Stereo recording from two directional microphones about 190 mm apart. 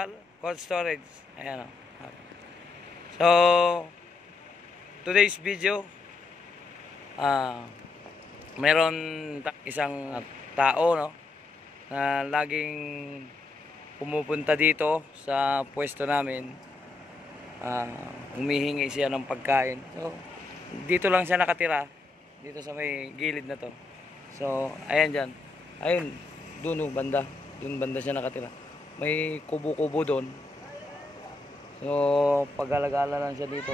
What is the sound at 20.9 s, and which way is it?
Speech, 10° right (ahead or behind).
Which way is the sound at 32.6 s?
15° right (ahead or behind).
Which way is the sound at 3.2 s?
Centre (ahead or behind).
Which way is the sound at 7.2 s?
Centre (ahead or behind).